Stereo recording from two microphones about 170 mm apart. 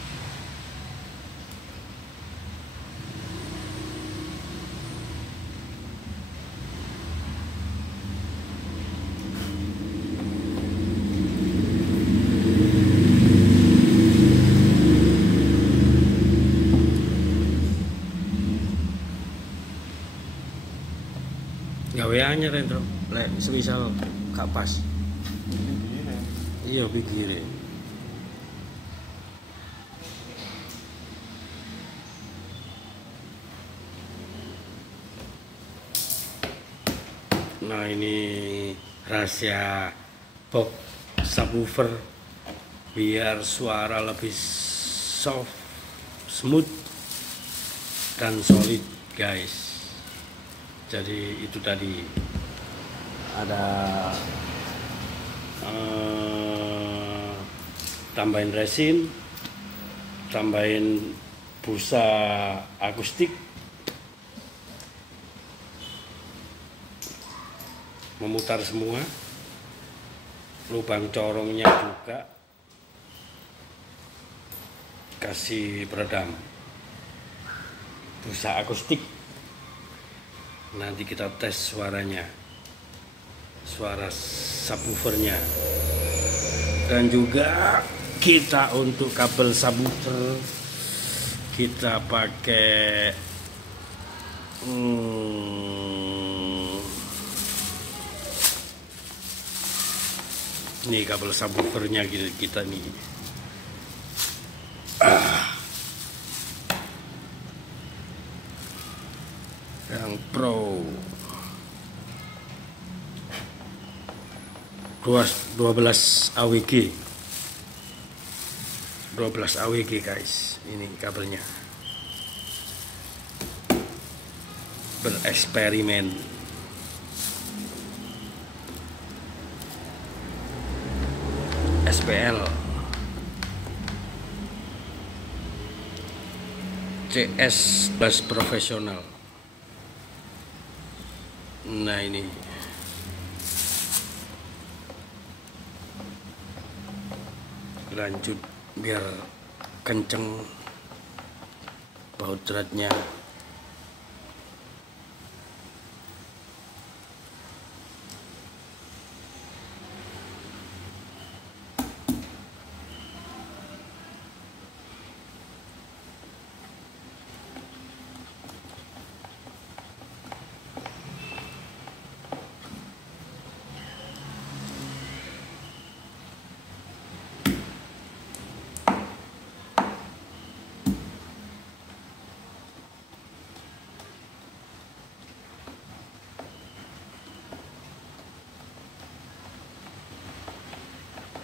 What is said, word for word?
Gawe anyar Rendro, lek semisal gak pas. Iya pikire. Nah ini rahasia box subwoofer biar suara lebih soft, smooth dan solid guys. Jadi itu tadi ada uh, tambahin resin, tambahin busa akustik, memutar semua, lubang corongnya juga kasih peredam, busa akustik. Nanti kita tes suaranya, suara subwoofernya, dan juga kita untuk kabel subwoofer kita pakai hmm, nih kabel subwoofernya kita nih. Ah. Yang pro dua belas A W G, dua belas A W G guys, ini kabelnya. Bereksperimen. S P L C S plus profesional. Nah ini lanjut biar kenceng baut ratnya.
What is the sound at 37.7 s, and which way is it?
Speech, 5° right (ahead or behind).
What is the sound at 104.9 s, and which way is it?
Burping, 50° right (ahead or behind).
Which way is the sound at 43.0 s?
5° right (ahead or behind).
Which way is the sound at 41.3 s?
5° right (ahead or behind).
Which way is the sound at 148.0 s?
15° right (ahead or behind).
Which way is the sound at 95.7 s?
15° right (ahead or behind).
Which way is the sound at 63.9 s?
40° right (ahead or behind).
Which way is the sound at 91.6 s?
20° right (ahead or behind).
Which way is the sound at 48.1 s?
5° right (ahead or behind).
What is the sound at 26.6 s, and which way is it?
A man's voice, 20° right (ahead or behind).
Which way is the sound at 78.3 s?
5° left (ahead or behind).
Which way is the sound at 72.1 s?
5° right (ahead or behind).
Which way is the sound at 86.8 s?
15° right (ahead or behind).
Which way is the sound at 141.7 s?
5° right (ahead or behind).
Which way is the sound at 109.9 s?
10° right (ahead or behind).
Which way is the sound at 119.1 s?
10° right (ahead or behind).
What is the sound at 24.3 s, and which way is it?
Speech, 20° right (ahead or behind).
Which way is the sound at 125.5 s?
10° right (ahead or behind).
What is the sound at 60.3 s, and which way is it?
Speech, centre (ahead or behind).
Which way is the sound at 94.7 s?
15° right (ahead or behind).